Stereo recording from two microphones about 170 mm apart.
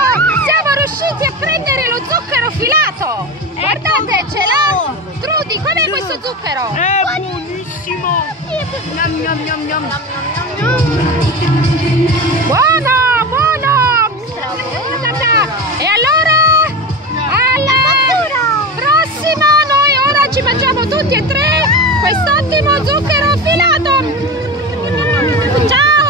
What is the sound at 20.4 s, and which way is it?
Music, 20° right (ahead or behind).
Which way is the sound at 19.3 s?
20° right (ahead or behind).